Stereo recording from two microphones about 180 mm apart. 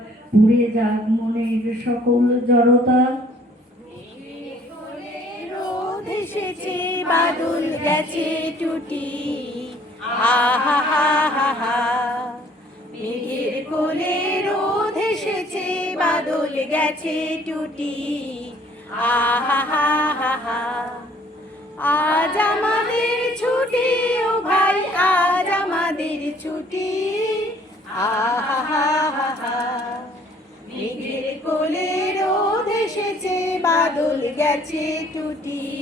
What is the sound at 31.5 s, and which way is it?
Female singing, 15° left (ahead or behind).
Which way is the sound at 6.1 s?
10° left (ahead or behind).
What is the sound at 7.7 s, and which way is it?
Music, 10° left (ahead or behind).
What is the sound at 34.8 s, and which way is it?
Music, 15° left (ahead or behind).